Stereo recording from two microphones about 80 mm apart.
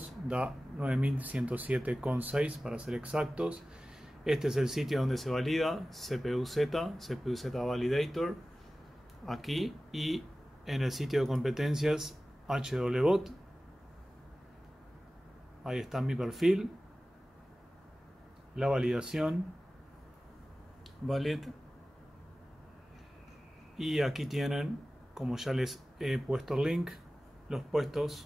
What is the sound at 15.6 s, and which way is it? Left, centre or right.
Speech, centre.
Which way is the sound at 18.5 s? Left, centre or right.
Centre.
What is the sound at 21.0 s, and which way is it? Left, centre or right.
Speech, centre.